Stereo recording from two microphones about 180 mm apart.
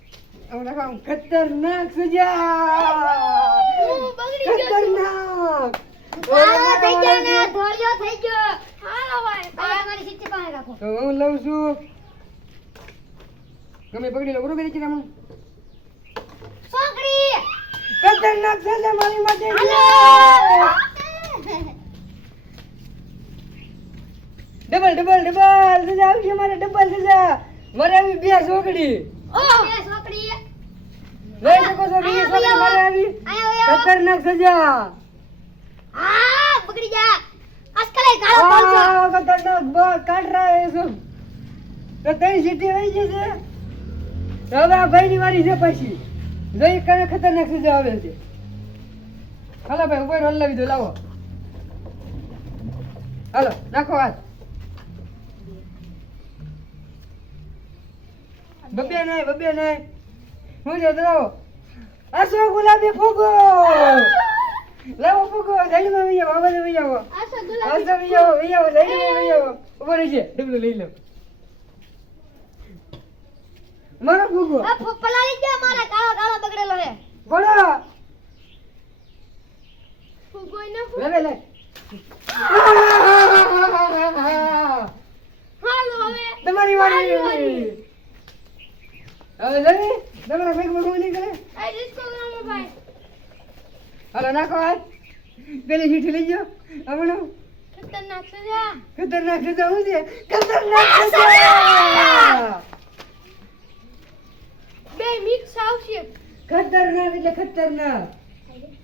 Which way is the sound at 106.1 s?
55° right (ahead or behind).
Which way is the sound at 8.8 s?
5° right (ahead or behind).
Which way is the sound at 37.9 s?
Centre (ahead or behind).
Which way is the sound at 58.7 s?
Centre (ahead or behind).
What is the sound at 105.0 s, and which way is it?
A woman's voice, 10° right (ahead or behind).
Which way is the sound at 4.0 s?
10° right (ahead or behind).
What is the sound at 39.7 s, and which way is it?
Speech, 5° right (ahead or behind).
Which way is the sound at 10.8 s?
5° left (ahead or behind).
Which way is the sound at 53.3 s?
Centre (ahead or behind).